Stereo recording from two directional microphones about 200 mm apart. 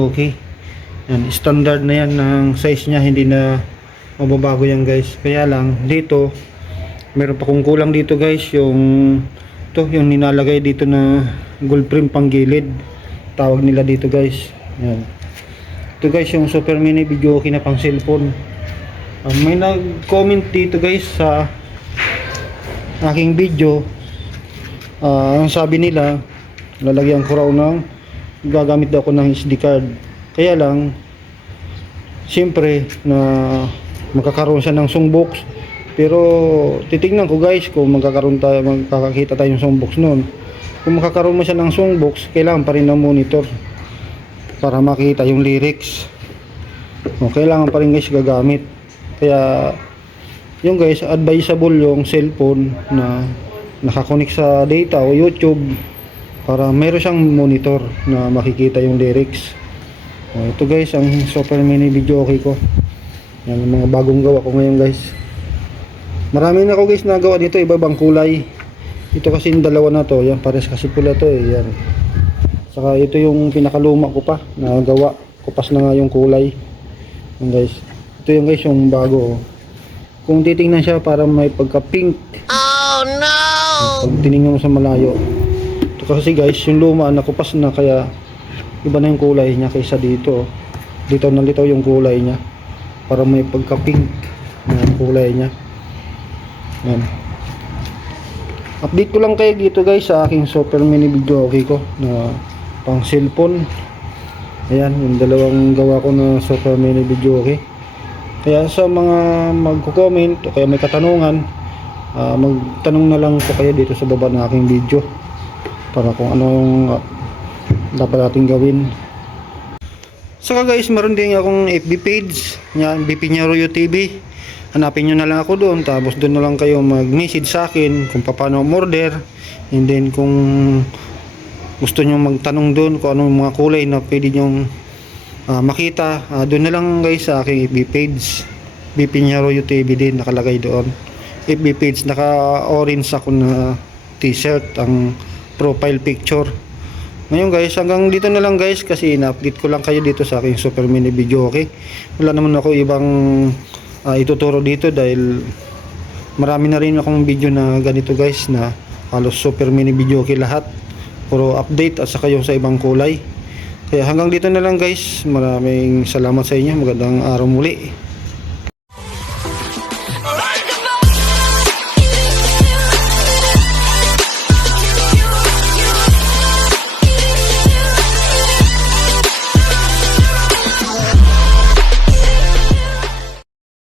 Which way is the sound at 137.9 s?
Centre (ahead or behind).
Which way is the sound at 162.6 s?
20° left (ahead or behind).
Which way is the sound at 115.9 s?
10° right (ahead or behind).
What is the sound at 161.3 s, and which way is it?
Speech, 20° left (ahead or behind).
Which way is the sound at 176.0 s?
Centre (ahead or behind).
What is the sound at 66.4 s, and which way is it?
A man's voice, 15° right (ahead or behind).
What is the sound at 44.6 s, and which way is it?
Speech, centre (ahead or behind).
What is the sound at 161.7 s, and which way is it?
A man's voice, centre (ahead or behind).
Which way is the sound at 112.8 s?
10° right (ahead or behind).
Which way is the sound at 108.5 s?
Centre (ahead or behind).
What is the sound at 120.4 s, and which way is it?
A man's voice, 5° left (ahead or behind).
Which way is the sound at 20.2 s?
5° right (ahead or behind).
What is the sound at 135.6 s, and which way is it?
A man's voice, 5° left (ahead or behind).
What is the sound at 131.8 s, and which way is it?
A man's voice, centre (ahead or behind).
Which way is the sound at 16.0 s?
Centre (ahead or behind).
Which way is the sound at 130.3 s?
5° left (ahead or behind).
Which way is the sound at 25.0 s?
Centre (ahead or behind).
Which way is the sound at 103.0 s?
5° right (ahead or behind).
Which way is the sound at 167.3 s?
25° left (ahead or behind).